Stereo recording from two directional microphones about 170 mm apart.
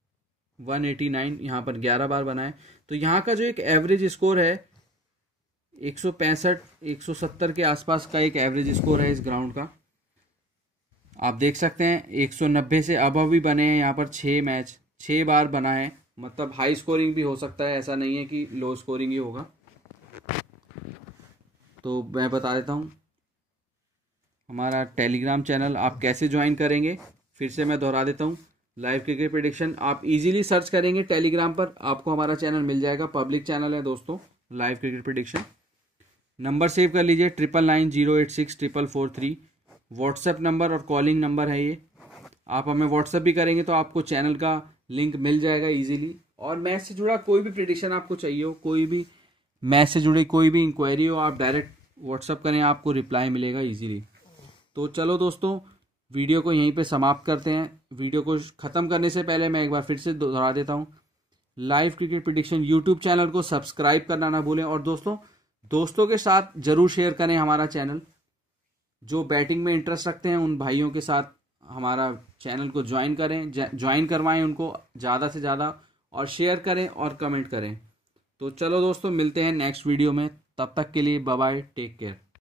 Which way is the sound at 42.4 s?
40° right (ahead or behind).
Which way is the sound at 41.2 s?
40° right (ahead or behind).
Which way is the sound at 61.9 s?
30° right (ahead or behind).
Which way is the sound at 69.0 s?
25° right (ahead or behind).